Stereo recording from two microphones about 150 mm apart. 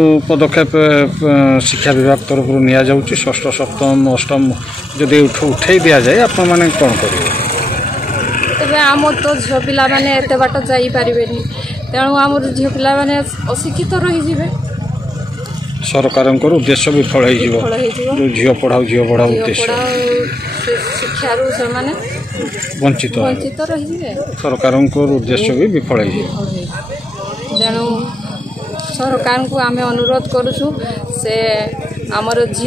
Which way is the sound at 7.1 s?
75° left (ahead or behind).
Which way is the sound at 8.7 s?
5° left (ahead or behind).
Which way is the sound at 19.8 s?
90° right.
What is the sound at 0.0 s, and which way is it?
A man's voice, 5° left (ahead or behind).